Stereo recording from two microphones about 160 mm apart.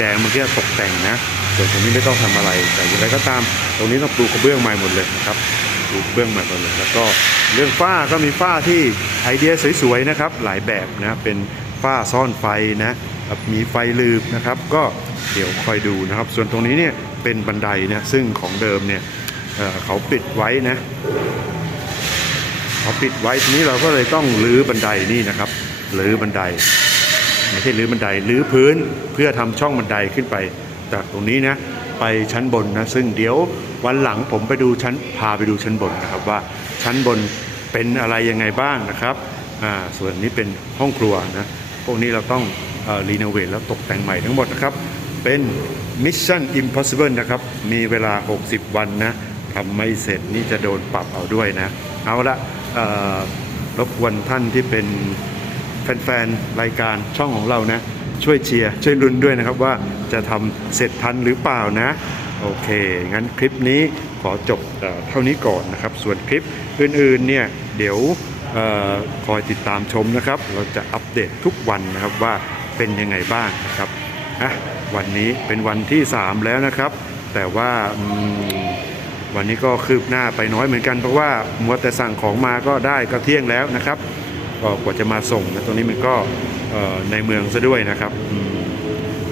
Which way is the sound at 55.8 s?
20° left (ahead or behind).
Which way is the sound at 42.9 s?
25° left (ahead or behind).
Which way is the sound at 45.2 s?
20° left (ahead or behind).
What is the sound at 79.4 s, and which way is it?
Speech, 10° left (ahead or behind).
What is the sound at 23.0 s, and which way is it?
A man's voice, 10° left (ahead or behind).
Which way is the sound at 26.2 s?
10° left (ahead or behind).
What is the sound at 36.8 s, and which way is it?
A man's voice, 5° right (ahead or behind).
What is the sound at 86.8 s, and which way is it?
Speech, 10° left (ahead or behind).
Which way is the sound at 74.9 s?
10° left (ahead or behind).